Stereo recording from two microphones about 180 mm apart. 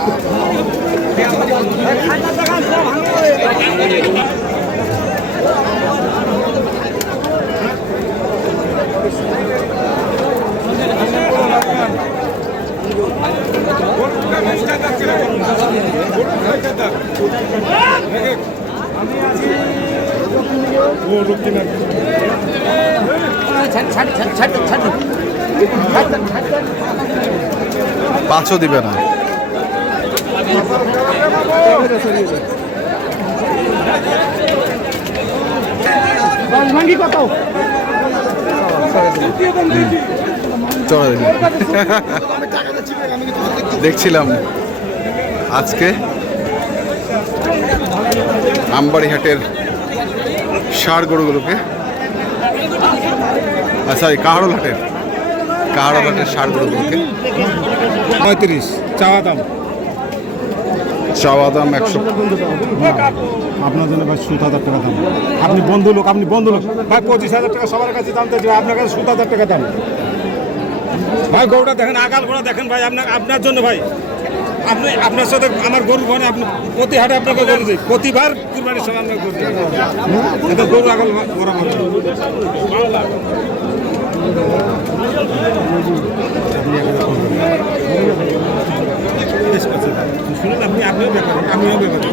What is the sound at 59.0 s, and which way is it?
Speech, 80° right.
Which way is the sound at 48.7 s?
Centre (ahead or behind).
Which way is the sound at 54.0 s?
10° right (ahead or behind).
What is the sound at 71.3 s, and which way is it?
Speech, 80° right.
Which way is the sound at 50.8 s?
Centre (ahead or behind).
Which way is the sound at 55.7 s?
Centre (ahead or behind).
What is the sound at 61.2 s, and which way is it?
Speech, centre (ahead or behind).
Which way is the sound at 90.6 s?
90° right.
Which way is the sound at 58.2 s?
65° right (ahead or behind).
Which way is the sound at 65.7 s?
50° right (ahead or behind).